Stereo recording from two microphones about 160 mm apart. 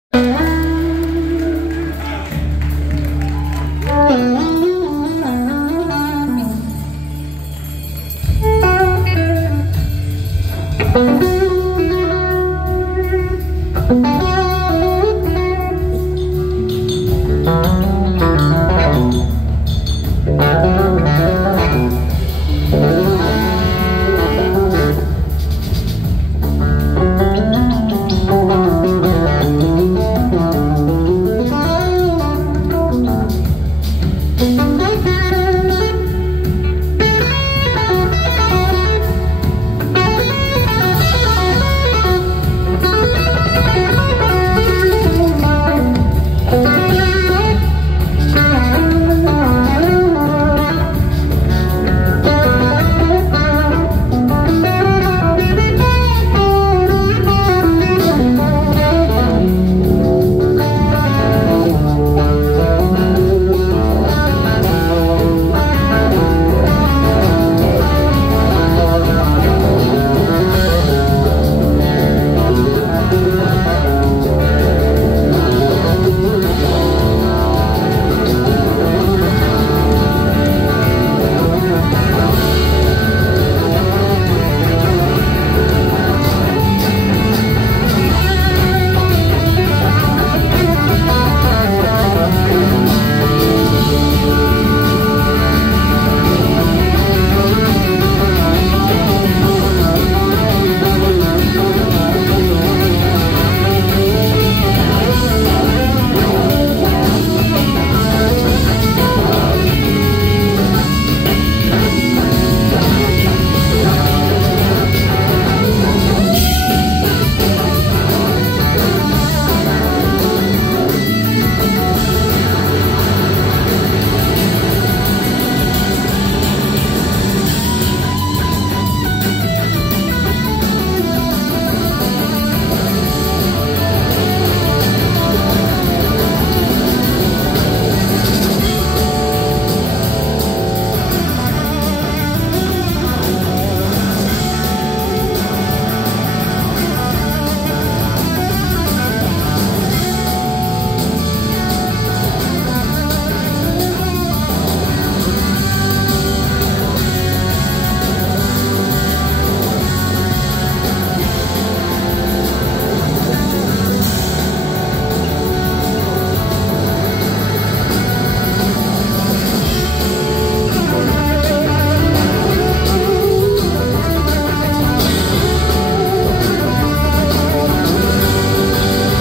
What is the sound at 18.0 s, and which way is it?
Music, 25° right (ahead or behind).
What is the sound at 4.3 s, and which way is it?
Music, 40° right (ahead or behind).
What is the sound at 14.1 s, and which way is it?
Music, 30° right (ahead or behind).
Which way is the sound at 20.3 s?
30° right (ahead or behind).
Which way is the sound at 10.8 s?
30° right (ahead or behind).